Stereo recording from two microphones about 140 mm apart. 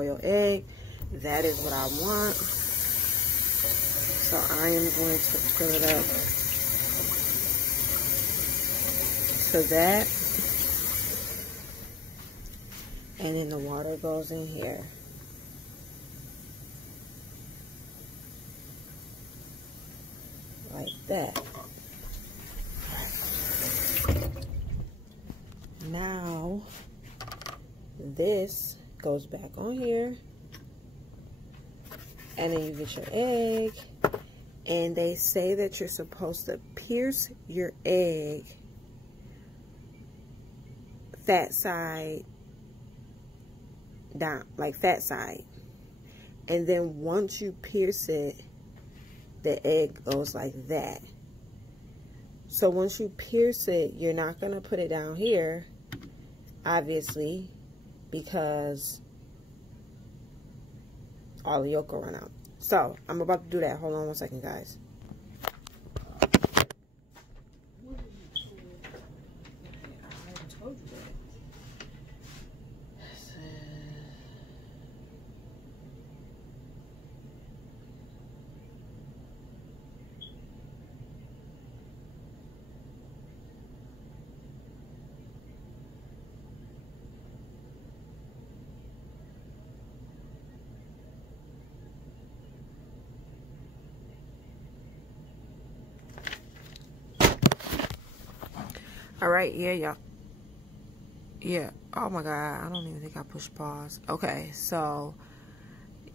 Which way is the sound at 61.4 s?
30° right (ahead or behind).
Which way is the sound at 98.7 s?
20° right (ahead or behind).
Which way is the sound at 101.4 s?
15° right (ahead or behind).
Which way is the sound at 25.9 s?
35° right (ahead or behind).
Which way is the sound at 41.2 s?
20° right (ahead or behind).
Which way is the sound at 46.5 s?
25° right (ahead or behind).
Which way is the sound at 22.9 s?
25° right (ahead or behind).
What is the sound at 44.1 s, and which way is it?
A woman's voice, 20° right (ahead or behind).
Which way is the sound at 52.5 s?
25° right (ahead or behind).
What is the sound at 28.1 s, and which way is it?
A woman's voice, 25° right (ahead or behind).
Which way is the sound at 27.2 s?
30° left (ahead or behind).